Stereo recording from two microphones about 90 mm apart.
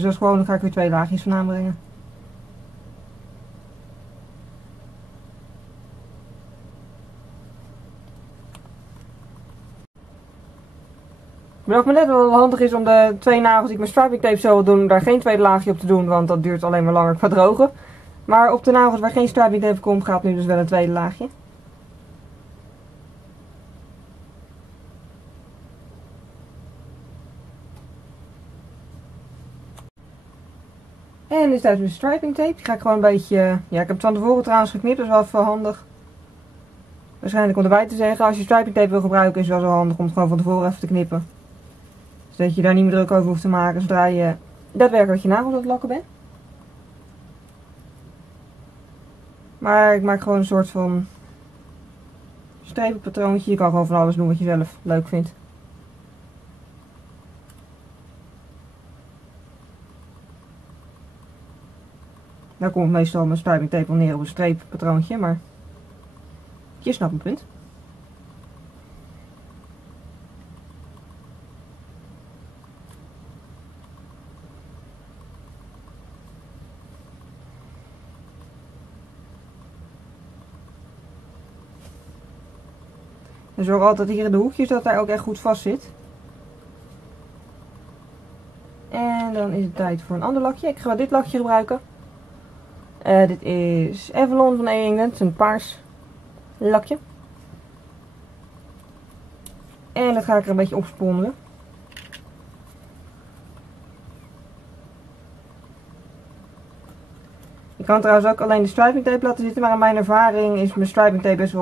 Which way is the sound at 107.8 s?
20° right (ahead or behind).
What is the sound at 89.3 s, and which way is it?
A woman's voice, 20° right (ahead or behind).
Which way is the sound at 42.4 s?
25° right (ahead or behind).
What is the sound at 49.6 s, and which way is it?
Speech, 25° right (ahead or behind).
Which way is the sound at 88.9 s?
25° right (ahead or behind).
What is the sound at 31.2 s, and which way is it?
A woman's voice, 15° right (ahead or behind).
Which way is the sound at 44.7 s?
15° right (ahead or behind).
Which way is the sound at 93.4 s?
25° right (ahead or behind).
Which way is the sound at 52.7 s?
25° right (ahead or behind).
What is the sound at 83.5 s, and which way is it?
Speech, 25° right (ahead or behind).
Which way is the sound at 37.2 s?
25° right (ahead or behind).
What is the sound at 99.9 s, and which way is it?
A woman's voice, 20° right (ahead or behind).